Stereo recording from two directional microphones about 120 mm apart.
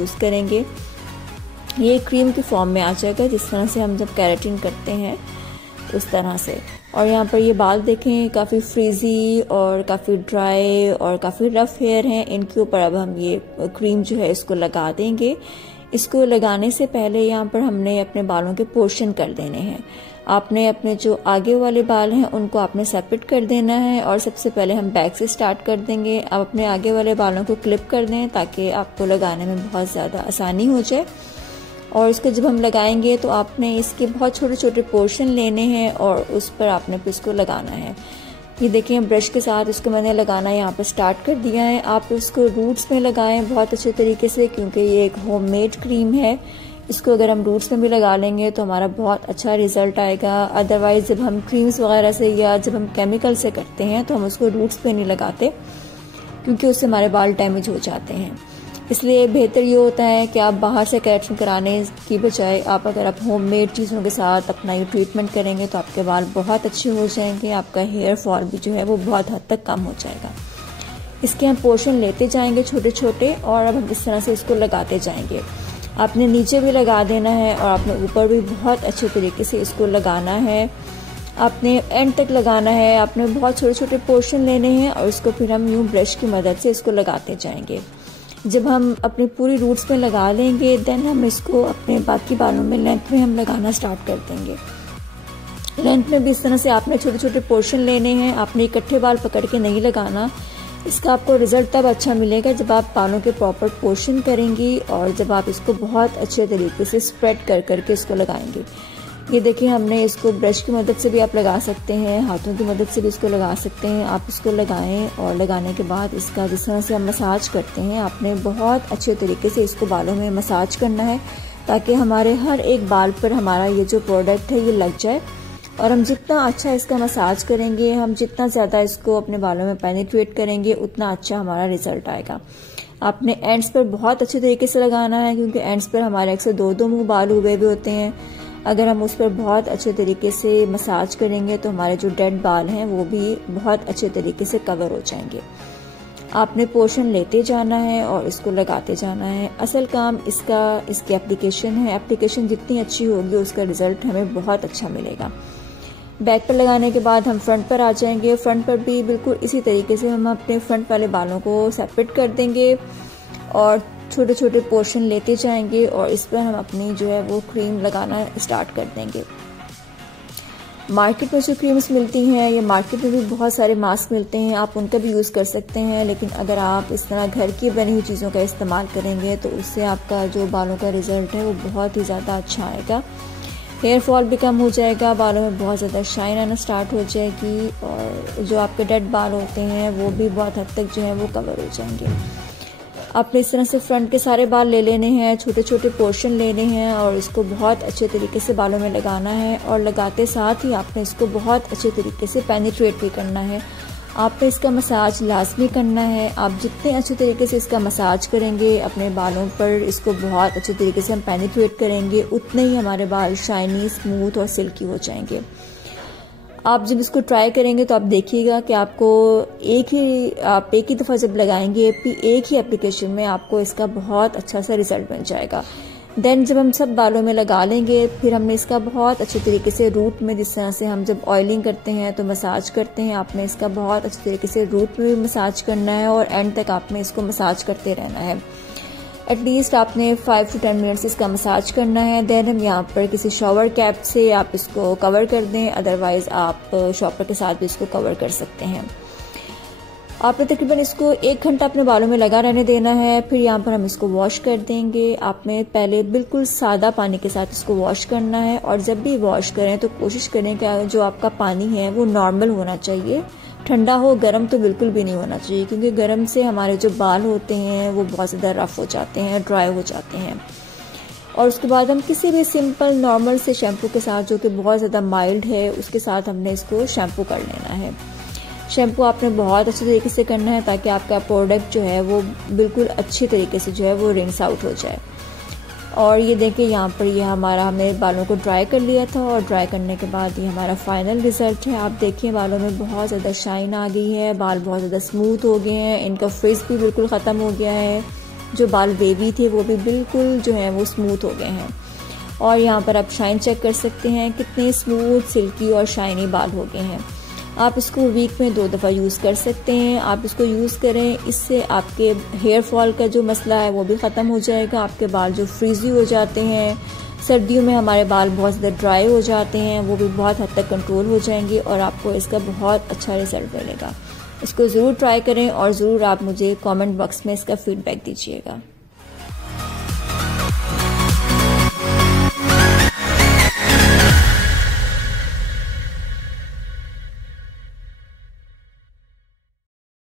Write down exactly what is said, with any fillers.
Use करेंगे। ये cream की फॉर्म में आ जाएगा, जिस तरह से हम जब केराटिन करते हैं उस तरह से। और यहाँ पर ये बाल देखें, काफ़ी फ्रीजी और काफ़ी ड्राई और काफ़ी रफ हेयर हैं। इनके ऊपर अब हम ये क्रीम जो है इसको लगा देंगे। इसको लगाने से पहले यहाँ पर हमने अपने बालों के पोर्शन कर देने हैं। आपने अपने जो आगे वाले बाल हैं उनको आपने सेपरेट कर देना है, और सबसे पहले हम बैक से स्टार्ट कर देंगे। आप अपने आगे वाले बालों को क्लिप कर दें ताकि आपको लगाने में बहुत ज़्यादा आसानी हो जाए। और इसको जब हम लगाएंगे तो आपने इसके बहुत छोटे छोटे पोर्शन लेने हैं और उस पर आपने फिर इसको लगाना है। ये देखिए ब्रश के साथ इसको मैंने लगाना यहाँ पर स्टार्ट कर दिया है। आप इसको रूट्स में लगाएं बहुत अच्छे तरीके से, क्योंकि ये एक होममेड क्रीम है। इसको अगर हम रूट्स में भी लगा लेंगे तो हमारा बहुत अच्छा रिजल्ट आएगा। अदरवाइज जब हम क्रीम्स वगैरह से या जब हम केमिकल से करते हैं तो हम उसको रूट्स पे नहीं लगाते, क्योंकि उससे हमारे बाल डैमेज हो जाते हैं। इसलिए बेहतर ये होता है कि आप बाहर से केराटिन कराने की बजाय आप अगर आप होममेड चीज़ों के साथ अपना ये ट्रीटमेंट करेंगे तो आपके बाल बहुत अच्छे हो जाएंगे। आपका हेयर फॉल भी जो है वो बहुत हद तक कम हो जाएगा। इसके हम पोर्शन लेते जाएंगे छोटे छोटे, और अब हम इस तरह से इसको लगाते जाएंगे। आपने नीचे भी लगा देना है और आपने ऊपर भी बहुत अच्छे तरीके से इसको लगाना है। आपने एंड तक लगाना है। आपने बहुत छोटे छोटे पोर्शन लेने हैं और इसको फिर हम यूँ ब्रश की मदद से इसको लगाते जाएंगे। जब हम अपनी पूरी रूट्स में लगा लेंगे देन हम इसको अपने बाकी बालों में लेंथ में हम लगाना स्टार्ट कर देंगे। लेंथ में भी इस तरह से आपने छोटे छोटे पोर्शन लेने हैं। आपने इकट्ठे बाल पकड़ के नहीं लगाना। इसका आपको रिजल्ट तब अच्छा मिलेगा जब आप बालों के प्रॉपर पोर्शन करेंगी और जब आप इसको बहुत अच्छे तरीके से स्प्रेड कर करके इसको लगाएंगे। ये देखिए हमने इसको ब्रश की मदद से भी आप लगा सकते हैं, हाथों की मदद से भी इसको लगा सकते हैं। आप इसको लगाएं और लगाने के बाद इसका जिस तरह से हम मसाज करते हैं आपने बहुत अच्छे तरीके से इसको बालों में मसाज करना है, ताकि हमारे हर एक बाल पर हमारा ये जो प्रोडक्ट है ये लग जाए। और हम जितना अच्छा इसका मसाज करेंगे, हम जितना ज़्यादा इसको अपने बालों में पेनिट्रेट करेंगे, उतना अच्छा हमारा रिजल्ट आएगा। आपने एंड्स पर बहुत अच्छे तरीके से लगाना है, क्योंकि एंड्स पर हमारे अक्सर दो दो मुँह बाल हुए हुए होते हैं। अगर हम उस पर बहुत अच्छे तरीके से मसाज करेंगे तो हमारे जो डेड बाल हैं वो भी बहुत अच्छे तरीके से कवर हो जाएंगे। आपने पोर्शन लेते जाना है और इसको लगाते जाना है। असल काम इसका इसकी एप्लीकेशन है। एप्लीकेशन जितनी अच्छी होगी उसका रिजल्ट हमें बहुत अच्छा मिलेगा। बैक पर लगाने के बाद हम फ्रंट पर आ जाएंगे। फ्रंट पर भी बिल्कुल इसी तरीके से हम अपने फ्रंट वाले बालों को सेपरेट कर देंगे और छोटे छोटे पोर्शन लेते जाएंगे और इस पर हम अपनी जो है वो क्रीम लगाना स्टार्ट कर देंगे। मार्केट में जो क्रीम्स मिलती हैं या मार्केट में भी बहुत सारे मास्क मिलते हैं, आप उनका भी यूज़ कर सकते हैं, लेकिन अगर आप इस तरह घर की बनी हुई चीज़ों का इस्तेमाल करेंगे तो उससे आपका जो बालों का रिज़ल्ट है वो बहुत ही ज़्यादा अच्छा आएगा। हेयर फॉल भी कम हो जाएगा, बालों में बहुत ज़्यादा शाइन आना स्टार्ट हो जाएगी और जो आपके डेड बाल होते हैं वो भी बहुत हद तक जो है वो कवर हो जाएंगे। आपने इस तरह से फ्रंट के सारे बाल ले लेने हैं, छोटे छोटे पोर्शन लेने हैं और इसको बहुत अच्छे तरीके से बालों में लगाना है और लगाते साथ ही आपने इसको बहुत अच्छे तरीके से पेनिट्रेट भी करना है। आपने इसका मसाज लाजमी करना है। आप जितने अच्छे तरीके से इसका मसाज करेंगे अपने बालों पर, इसको बहुत अच्छे तरीके से हम पेनिट्रेट करेंगे, उतने ही हमारे बाल शाइनी, स्मूथ और सिल्की हो जाएंगे। आप जब इसको ट्राई करेंगे तो आप देखिएगा कि आपको एक ही आप एक ही दफ़ा जब लगाएंगे एक ही एप्लीकेशन में आपको इसका बहुत अच्छा सा रिजल्ट बन जाएगा। देन जब हम सब बालों में लगा लेंगे फिर हमने इसका बहुत अच्छे तरीके से रूट में, जिस तरह से हम जब ऑयलिंग करते हैं तो मसाज करते हैं, आपने इसका बहुत अच्छे तरीके से रूट में भी मसाज करना है और एंड तक आपने इसको मसाज करते रहना है। एटलीस्ट आपने फाइव टू टेन मिनट्स इसका मसाज करना है। देन हम यहाँ पर किसी शॉवर कैप से आप इसको कवर कर दें, अदरवाइज आप शॉपर के साथ भी इसको कवर कर सकते हैं। आपने तकरीबन इसको एक घंटा अपने बालों में लगा रहने देना है। फिर यहाँ पर हम इसको वॉश कर देंगे। आपने पहले बिल्कुल सादा पानी के साथ इसको वॉश करना है और जब भी वॉश करें तो कोशिश करें कि जो आपका पानी है वो नॉर्मल होना चाहिए, ठंडा हो, गर्म तो बिल्कुल भी नहीं होना चाहिए, क्योंकि गर्म से हमारे जो बाल होते हैं वो बहुत ज़्यादा रफ हो जाते हैं, ड्राई हो जाते हैं। और उसके बाद हम किसी भी सिंपल नॉर्मल से शैम्पू के साथ, जो कि बहुत ज़्यादा माइल्ड है, उसके साथ हमने इसको शैम्पू कर लेना है। शैम्पू आपने बहुत अच्छे तरीके से करना है ताकि आपका प्रोडक्ट जो है वो बिल्कुल अच्छी तरीके से जो है वो रिंस आउट हो जाए। और ये देखिए यहाँ पर ये हमारा हमने बालों को ड्राई कर लिया था और ड्राई करने के बाद ये हमारा फाइनल रिजल्ट है। आप देखिए बालों में बहुत ज़्यादा शाइन आ गई है, बाल बहुत ज़्यादा स्मूथ हो गए हैं, इनका फ्रिज भी बिल्कुल ख़त्म हो गया है, जो बाल वेवी थे वो भी बिल्कुल जो है वो स्मूथ हो गए हैं। और यहाँ पर आप शाइन चेक कर सकते हैं कितने स्मूथ, सिल्की और शाइनी बाल हो गए हैं। आप इसको वीक में दो दफ़ा यूज़ कर सकते हैं। आप इसको यूज़ करें, इससे आपके हेयर फॉल का जो मसला है वो भी ख़त्म हो जाएगा। आपके बाल जो फ्रीजी हो जाते हैं, सर्दियों में हमारे बाल बहुत ज़्यादा ड्राई हो जाते हैं, वो भी बहुत हद तक कंट्रोल हो जाएंगे और आपको इसका बहुत अच्छा रिजल्ट मिलेगा। इसको ज़रूर ट्राई करें और ज़रूर आप मुझे कमेंट बॉक्स में इसका फीडबैक दीजिएगा।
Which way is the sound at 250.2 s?
35° left (ahead or behind).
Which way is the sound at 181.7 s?
35° left (ahead or behind).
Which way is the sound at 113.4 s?
35° left (ahead or behind).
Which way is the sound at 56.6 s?
40° left (ahead or behind).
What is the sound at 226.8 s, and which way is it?
A woman's voice, 35° left (ahead or behind).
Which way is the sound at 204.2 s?
35° left (ahead or behind).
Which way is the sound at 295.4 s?
35° left (ahead or behind).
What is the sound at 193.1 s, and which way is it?
A woman's voice, 40° left (ahead or behind).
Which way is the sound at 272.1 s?
35° left (ahead or behind).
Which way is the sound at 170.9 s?
30° left (ahead or behind).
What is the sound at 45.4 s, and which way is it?
A woman's voice, 35° left (ahead or behind).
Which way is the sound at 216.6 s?
35° left (ahead or behind).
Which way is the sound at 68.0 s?
35° left (ahead or behind).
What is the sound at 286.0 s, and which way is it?
A woman's voice, 35° left (ahead or behind).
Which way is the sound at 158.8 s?
30° left (ahead or behind).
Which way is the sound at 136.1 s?
30° left (ahead or behind).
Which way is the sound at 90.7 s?
40° left (ahead or behind).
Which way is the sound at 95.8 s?
35° left (ahead or behind).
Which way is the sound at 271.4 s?
30° left (ahead or behind).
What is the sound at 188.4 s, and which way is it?
A woman's voice, 40° left (ahead or behind).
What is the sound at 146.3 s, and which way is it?
A woman's voice, 35° left (ahead or behind).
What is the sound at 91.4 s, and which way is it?
Speech, 25° left (ahead or behind).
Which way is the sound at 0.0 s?
45° left (ahead or behind).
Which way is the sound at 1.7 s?
40° left (ahead or behind).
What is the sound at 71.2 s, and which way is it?
A woman's voice, 40° left (ahead or behind).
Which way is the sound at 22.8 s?
40° left (ahead or behind).